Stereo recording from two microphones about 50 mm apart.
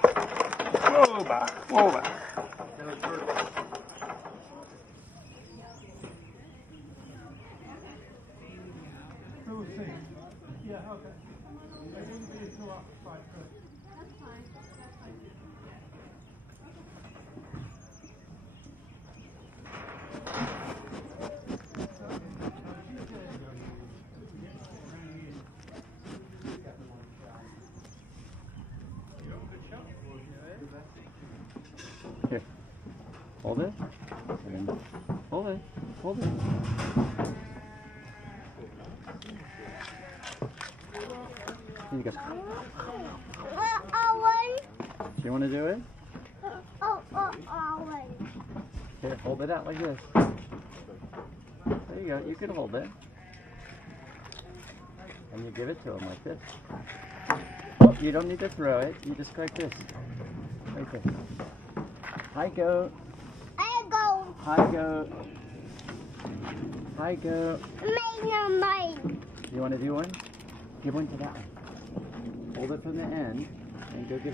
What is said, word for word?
Oba, oba. Yeah, okay. I didn't be too occupied first. That's fine. That's fine. Here. Hold it. And hold it. Hold it. And he goes. Do you want to do it? Here, hold it out like this. There you go. You can hold it. And you give it to him like this. Oh, you don't need to throw it. You just go like this. Right there. Hi, goat. Hi, goat. Hi, goat. Hi, goat. Mine, mine. You want to do one? Give one to that one. Hold it from the end and go give it.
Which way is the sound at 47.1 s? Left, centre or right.
Right.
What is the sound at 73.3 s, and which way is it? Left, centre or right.
Dog, left.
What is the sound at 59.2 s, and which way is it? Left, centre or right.
Speech, right.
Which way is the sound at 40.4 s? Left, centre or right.
Left.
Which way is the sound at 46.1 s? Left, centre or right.
Right.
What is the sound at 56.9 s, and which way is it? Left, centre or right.
Printer, left.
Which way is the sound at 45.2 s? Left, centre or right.
Right.